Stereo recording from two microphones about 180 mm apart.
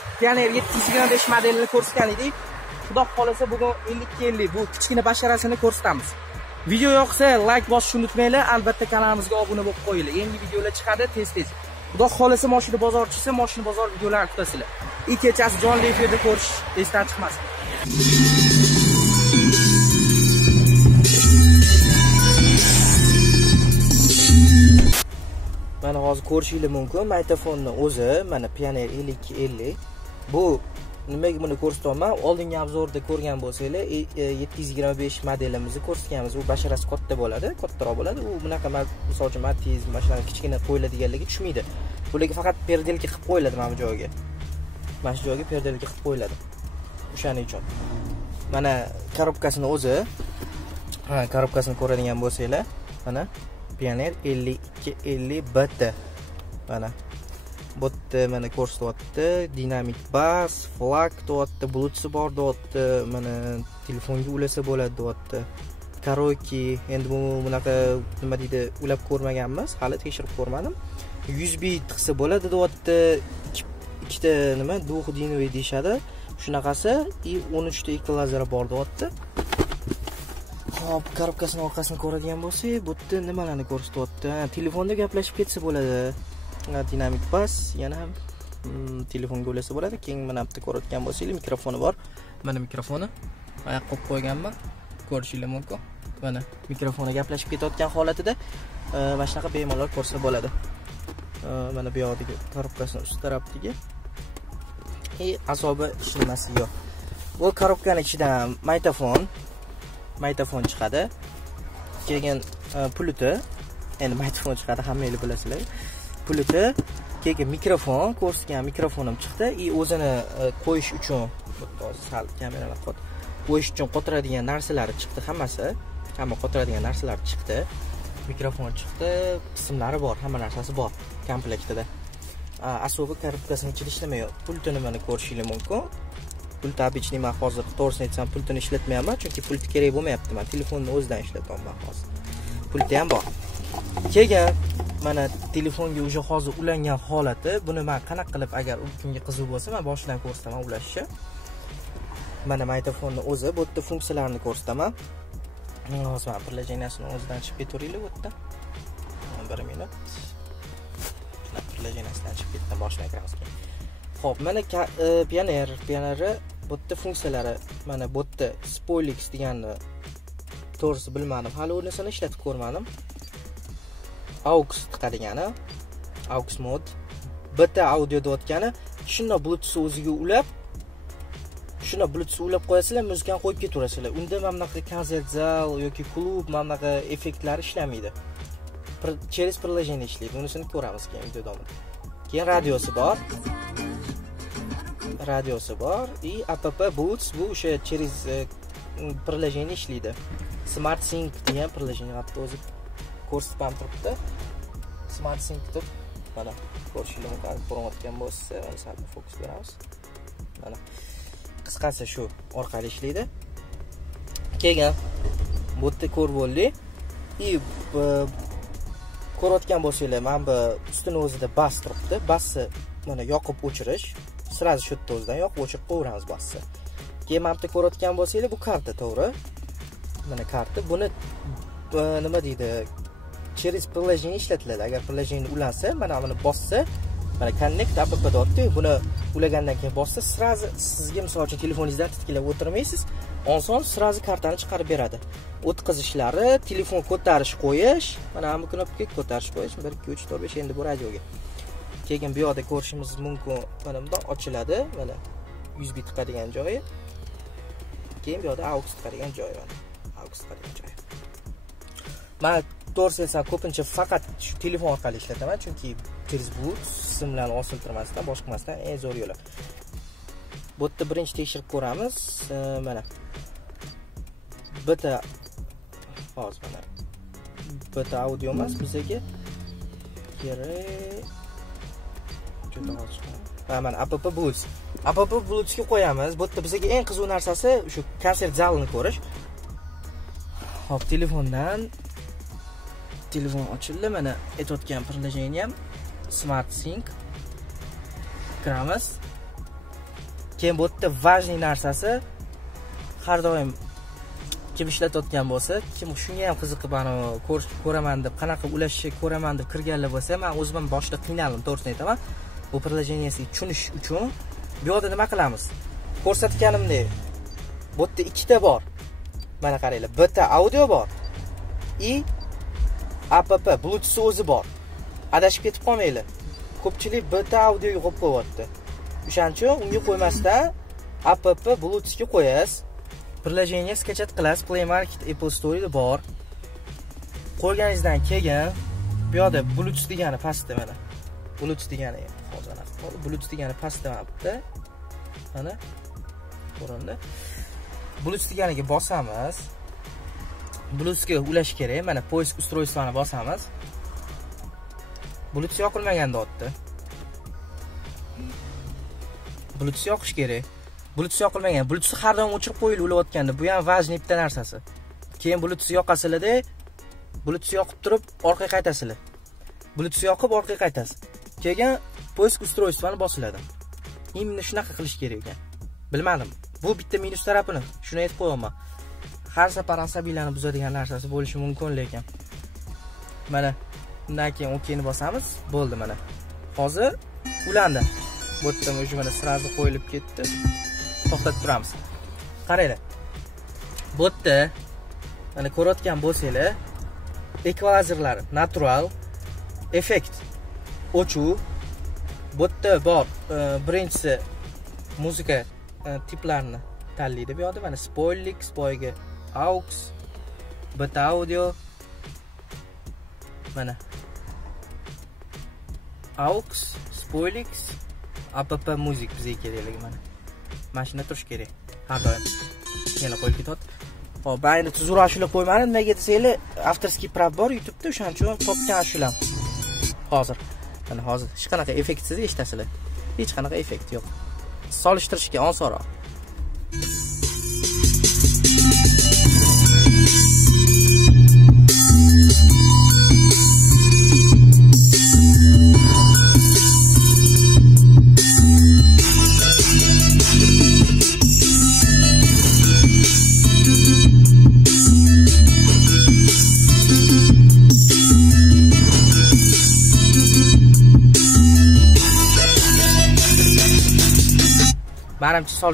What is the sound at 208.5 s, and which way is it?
Speech, centre (ahead or behind).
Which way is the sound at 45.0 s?
10° left (ahead or behind).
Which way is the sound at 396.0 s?
10° left (ahead or behind).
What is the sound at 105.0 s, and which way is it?
Speech, 5° right (ahead or behind).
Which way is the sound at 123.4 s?
10° left (ahead or behind).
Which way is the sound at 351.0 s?
5° left (ahead or behind).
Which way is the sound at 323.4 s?
10° left (ahead or behind).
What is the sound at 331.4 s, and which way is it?
Speech, 10° left (ahead or behind).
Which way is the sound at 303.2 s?
15° left (ahead or behind).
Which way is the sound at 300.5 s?
5° left (ahead or behind).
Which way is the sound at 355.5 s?
5° left (ahead or behind).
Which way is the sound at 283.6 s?
15° left (ahead or behind).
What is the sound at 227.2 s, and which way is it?
Speech, 10° left (ahead or behind).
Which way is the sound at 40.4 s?
10° left (ahead or behind).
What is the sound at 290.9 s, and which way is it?
Speech, 10° left (ahead or behind).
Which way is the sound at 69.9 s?
5° right (ahead or behind).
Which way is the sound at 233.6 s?
10° left (ahead or behind).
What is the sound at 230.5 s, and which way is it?
Speech, 10° left (ahead or behind).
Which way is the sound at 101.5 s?
5° right (ahead or behind).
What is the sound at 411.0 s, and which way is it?
Speech, 10° left (ahead or behind).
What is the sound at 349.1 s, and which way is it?
Speech, centre (ahead or behind).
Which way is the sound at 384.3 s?
10° left (ahead or behind).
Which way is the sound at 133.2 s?
20° right (ahead or behind).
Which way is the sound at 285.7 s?
10° left (ahead or behind).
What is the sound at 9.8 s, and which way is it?
Speech, 10° right (ahead or behind).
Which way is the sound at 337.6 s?
10° left (ahead or behind).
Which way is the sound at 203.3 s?
15° left (ahead or behind).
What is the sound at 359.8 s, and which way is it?
Speech, centre (ahead or behind).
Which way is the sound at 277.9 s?
15° left (ahead or behind).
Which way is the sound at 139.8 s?
Centre (ahead or behind).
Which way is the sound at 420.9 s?
10° left (ahead or behind).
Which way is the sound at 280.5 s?
15° left (ahead or behind).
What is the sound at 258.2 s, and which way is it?
Speech, 5° left (ahead or behind).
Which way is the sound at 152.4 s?
15° left (ahead or behind).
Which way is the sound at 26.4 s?
15° left (ahead or behind).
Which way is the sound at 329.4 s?
10° left (ahead or behind).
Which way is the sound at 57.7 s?
Centre (ahead or behind).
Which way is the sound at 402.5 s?
5° left (ahead or behind).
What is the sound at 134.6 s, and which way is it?
Speech, centre (ahead or behind).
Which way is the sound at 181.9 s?
5° left (ahead or behind).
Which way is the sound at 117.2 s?
10° right (ahead or behind).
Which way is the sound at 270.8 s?
10° left (ahead or behind).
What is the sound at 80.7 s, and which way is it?
Speech, 15° right (ahead or behind).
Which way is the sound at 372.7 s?
10° left (ahead or behind).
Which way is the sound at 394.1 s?
Centre (ahead or behind).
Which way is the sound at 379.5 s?
15° left (ahead or behind).